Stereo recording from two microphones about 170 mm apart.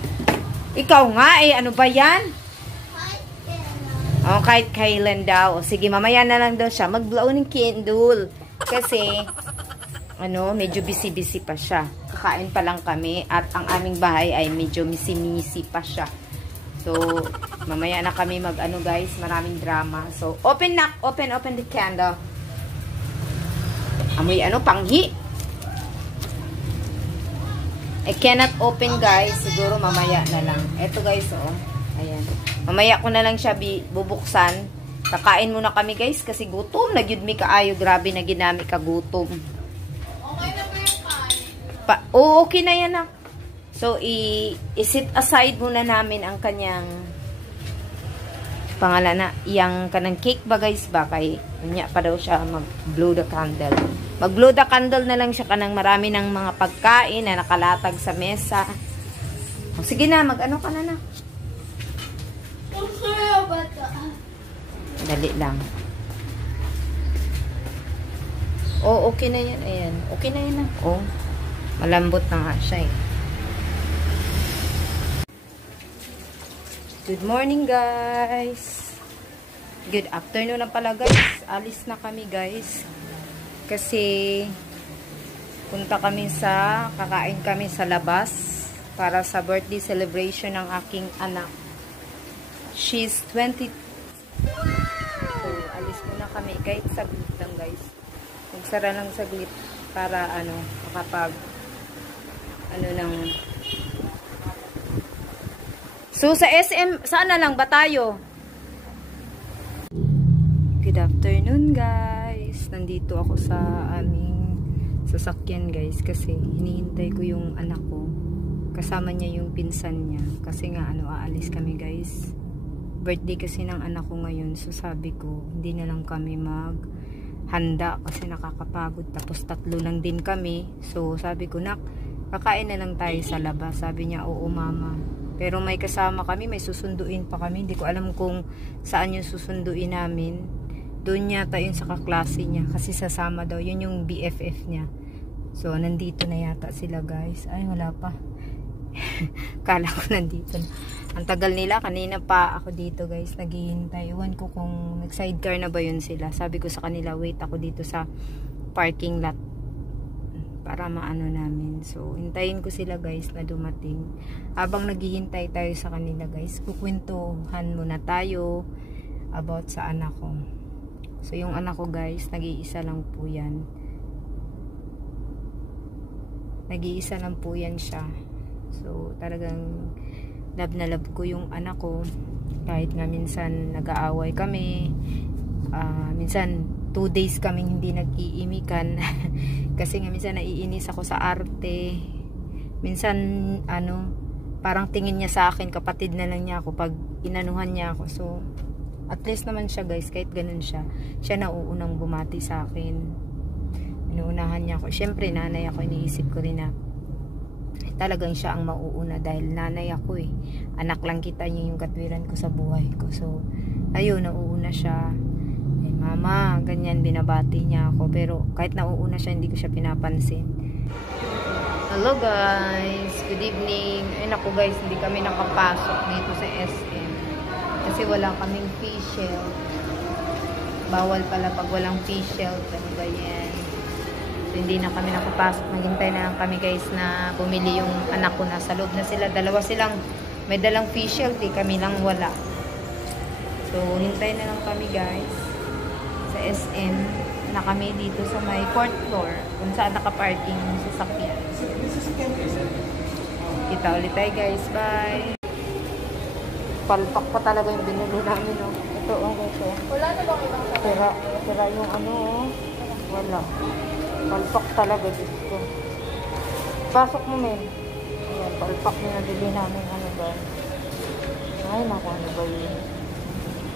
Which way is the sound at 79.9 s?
Centre (ahead or behind).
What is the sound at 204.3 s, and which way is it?
A woman's voice, 15° right (ahead or behind).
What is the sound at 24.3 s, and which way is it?
A woman's voice, centre (ahead or behind).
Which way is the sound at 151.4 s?
5° left (ahead or behind).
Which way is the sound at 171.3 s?
5° right (ahead or behind).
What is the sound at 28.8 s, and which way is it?
Speech, 10° left (ahead or behind).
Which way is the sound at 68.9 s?
20° left (ahead or behind).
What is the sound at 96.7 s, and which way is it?
A woman's voice, 5° right (ahead or behind).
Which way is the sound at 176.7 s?
5° right (ahead or behind).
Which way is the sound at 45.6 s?
15° left (ahead or behind).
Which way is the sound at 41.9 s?
10° right (ahead or behind).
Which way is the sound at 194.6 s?
10° right (ahead or behind).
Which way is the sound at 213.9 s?
10° right (ahead or behind).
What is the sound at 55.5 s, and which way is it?
A woman's voice, centre (ahead or behind).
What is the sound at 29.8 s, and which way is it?
Speech, 30° left (ahead or behind).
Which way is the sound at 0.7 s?
5° right (ahead or behind).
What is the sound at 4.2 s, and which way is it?
A woman's voice, centre (ahead or behind).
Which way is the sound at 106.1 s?
5° right (ahead or behind).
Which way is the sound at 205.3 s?
5° right (ahead or behind).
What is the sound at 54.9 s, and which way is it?
A woman's voice, 15° right (ahead or behind).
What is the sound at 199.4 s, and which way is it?
A woman's voice, 10° right (ahead or behind).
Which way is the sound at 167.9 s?
5° right (ahead or behind).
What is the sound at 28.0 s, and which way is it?
A child's voice, 5° right (ahead or behind).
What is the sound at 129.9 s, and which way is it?
A woman's voice, 5° right (ahead or behind).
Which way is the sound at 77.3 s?
5° right (ahead or behind).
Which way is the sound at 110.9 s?
Centre (ahead or behind).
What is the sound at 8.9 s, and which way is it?
A woman's voice, 10° right (ahead or behind).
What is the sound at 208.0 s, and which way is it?
Speech, 10° right (ahead or behind).